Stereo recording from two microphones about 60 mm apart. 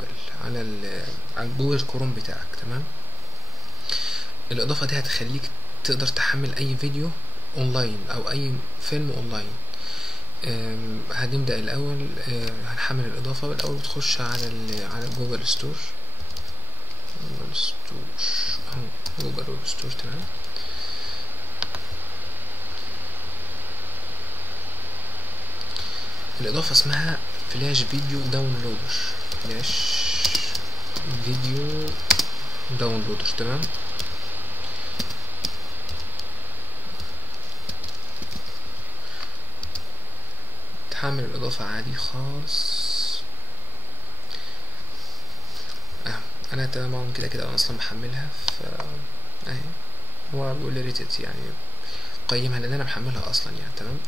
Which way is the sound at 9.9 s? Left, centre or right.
Centre.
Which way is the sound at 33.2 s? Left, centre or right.
Centre.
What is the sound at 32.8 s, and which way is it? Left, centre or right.
Speech, right.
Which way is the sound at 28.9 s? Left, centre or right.
Centre.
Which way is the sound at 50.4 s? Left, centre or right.
Centre.